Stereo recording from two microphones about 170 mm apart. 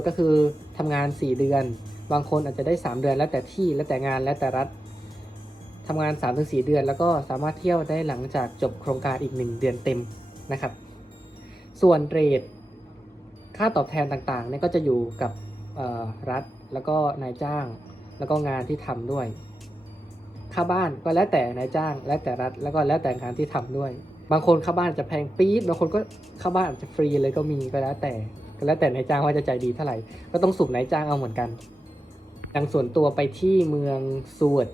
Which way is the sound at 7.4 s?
Centre (ahead or behind).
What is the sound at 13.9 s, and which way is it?
Speech, centre (ahead or behind).